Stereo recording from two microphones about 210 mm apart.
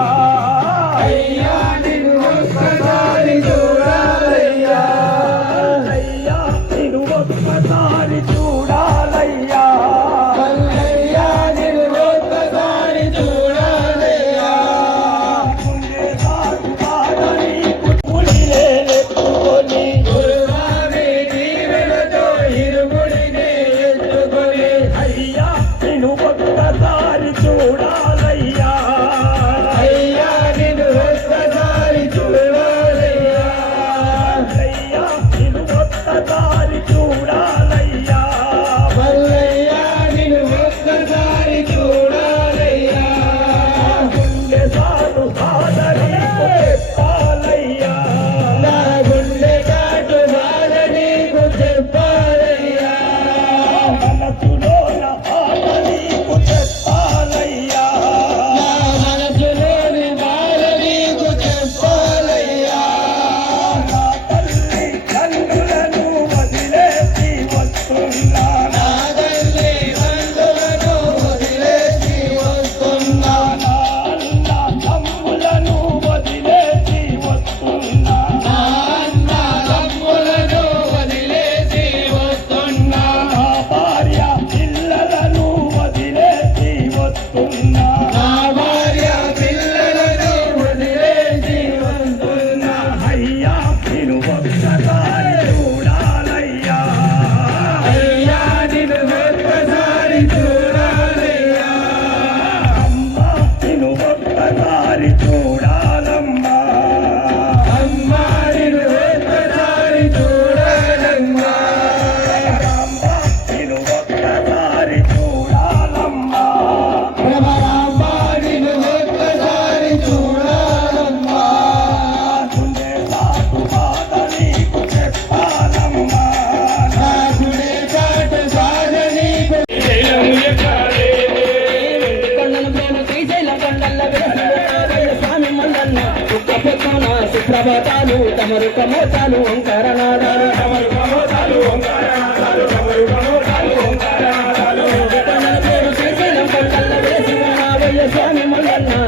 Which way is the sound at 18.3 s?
25° left (ahead or behind).